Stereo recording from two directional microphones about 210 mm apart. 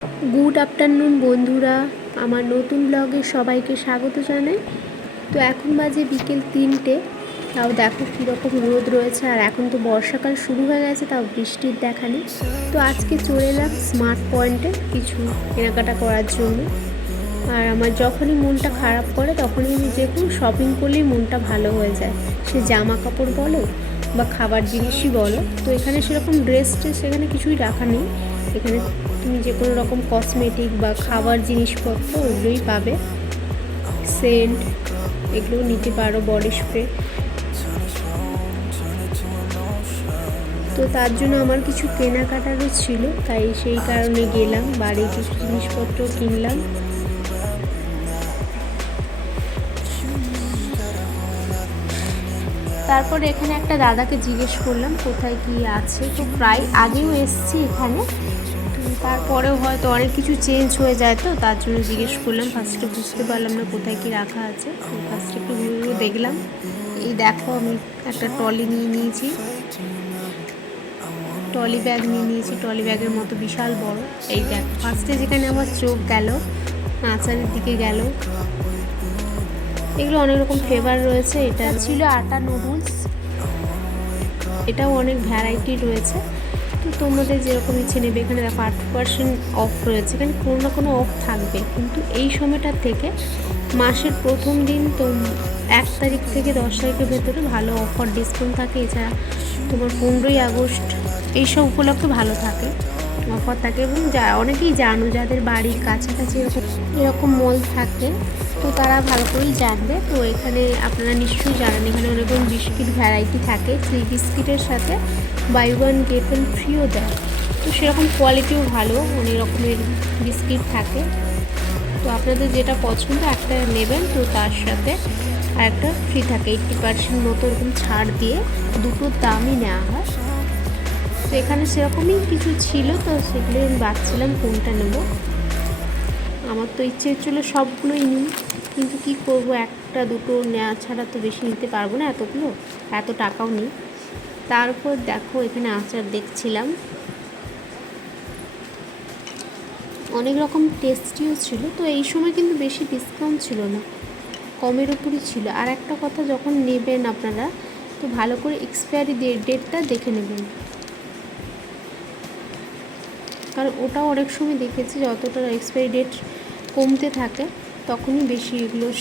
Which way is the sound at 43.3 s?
Centre (ahead or behind).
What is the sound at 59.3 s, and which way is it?
Speech, centre (ahead or behind).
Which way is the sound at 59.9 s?
15° left (ahead or behind).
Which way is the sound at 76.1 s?
15° left (ahead or behind).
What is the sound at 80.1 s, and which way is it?
Speech, 5° left (ahead or behind).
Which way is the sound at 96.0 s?
Centre (ahead or behind).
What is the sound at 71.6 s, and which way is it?
Speech, 15° left (ahead or behind).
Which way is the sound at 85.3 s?
5° left (ahead or behind).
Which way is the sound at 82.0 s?
25° left (ahead or behind).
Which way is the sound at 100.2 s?
15° left (ahead or behind).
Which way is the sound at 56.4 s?
15° left (ahead or behind).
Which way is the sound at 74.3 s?
Centre (ahead or behind).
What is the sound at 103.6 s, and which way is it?
Speech, 5° left (ahead or behind).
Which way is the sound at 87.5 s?
Centre (ahead or behind).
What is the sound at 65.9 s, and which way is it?
Speech, 15° left (ahead or behind).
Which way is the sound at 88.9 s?
5° left (ahead or behind).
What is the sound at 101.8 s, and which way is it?
Speech, 20° left (ahead or behind).